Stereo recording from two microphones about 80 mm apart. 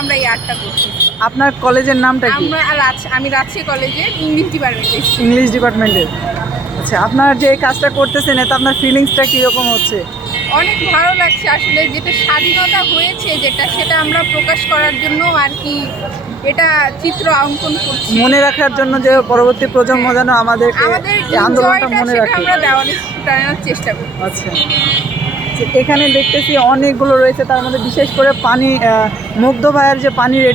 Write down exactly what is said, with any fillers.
আমরা এই আর্টটা করছি। আপনার কলেজের নামটা কি? আমরা আমি রাজশাহী কলেজের ইংলিশ ডিপার্টমেন্টে। ইংলিশ ডিপার্টমেন্টের। আচ্ছা, আপনার যে কাজটা করতেছেন এতে আপনার ফিলিংসটা কীরকম হচ্ছে? অনেক ভালো লাগছে আসলে, যেটা স্বাধীনতা হয়েছে যেটা সেটা আমরা প্রকাশ করার জন্য আর কি এটা চিত্র অঙ্কন করছি, মনে রাখার জন্য যে পরবর্তী প্রজন্ম যেন আমাদের আন্দোলনটা মনে রাখে, আমরা দেওয়ালে টানানোর চেষ্টা করি। আচ্ছা, এখানে দেখতেছি অনেকগুলো রয়েছে, তার মধ্যে বিশেষ করে পানি মুগ্ধ ভাইয়ের যে পানির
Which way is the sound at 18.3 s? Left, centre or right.
Left.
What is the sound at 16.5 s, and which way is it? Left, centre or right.
Speech, left.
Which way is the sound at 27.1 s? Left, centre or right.
Centre.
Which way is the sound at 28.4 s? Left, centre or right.
Left.